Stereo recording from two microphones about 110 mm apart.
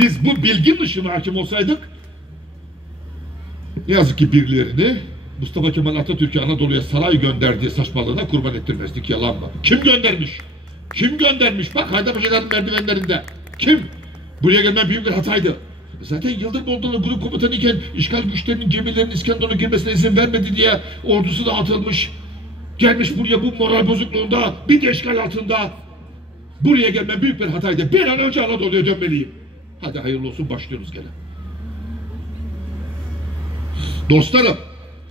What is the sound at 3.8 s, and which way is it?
A man's voice, 50° right (ahead or behind).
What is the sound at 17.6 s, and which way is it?
A man's voice, 55° right (ahead or behind).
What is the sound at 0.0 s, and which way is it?
A man's voice, 50° right (ahead or behind).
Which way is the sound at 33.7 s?
55° right (ahead or behind).